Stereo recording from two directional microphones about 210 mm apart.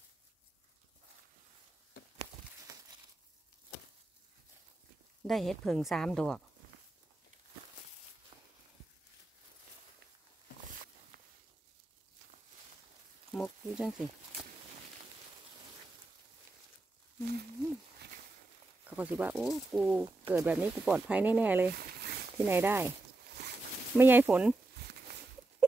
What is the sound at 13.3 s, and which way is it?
Speech, centre (ahead or behind).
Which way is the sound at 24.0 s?
10° right (ahead or behind).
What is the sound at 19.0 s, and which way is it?
Speech, 10° right (ahead or behind).